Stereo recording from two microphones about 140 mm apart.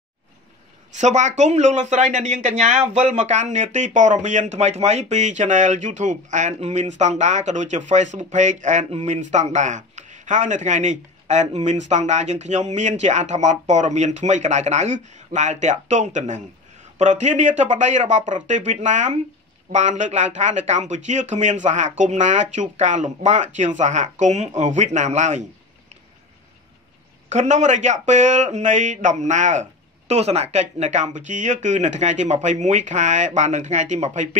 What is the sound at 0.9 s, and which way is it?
Speech, 60° right (ahead or behind).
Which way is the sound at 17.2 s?
60° right (ahead or behind).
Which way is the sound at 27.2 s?
55° right (ahead or behind).